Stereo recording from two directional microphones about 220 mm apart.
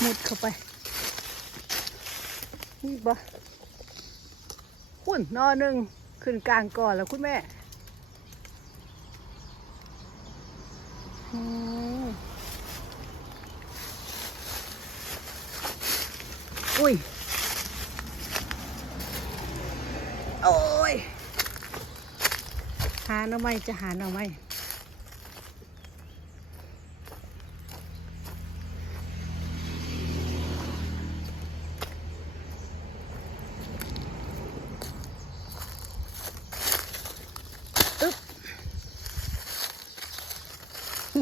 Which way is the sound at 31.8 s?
Centre (ahead or behind).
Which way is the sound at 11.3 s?
20° left (ahead or behind).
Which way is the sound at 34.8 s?
Centre (ahead or behind).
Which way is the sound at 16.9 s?
Centre (ahead or behind).